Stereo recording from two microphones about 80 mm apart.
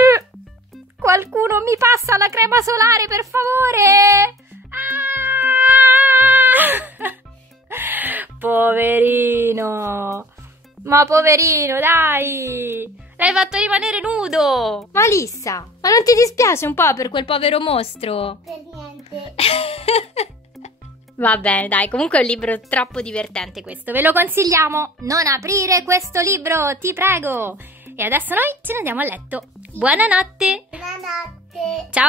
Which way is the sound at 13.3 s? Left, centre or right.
Centre.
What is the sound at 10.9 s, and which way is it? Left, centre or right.
A woman's voice, right.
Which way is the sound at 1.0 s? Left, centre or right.
Right.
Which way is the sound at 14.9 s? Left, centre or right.
Left.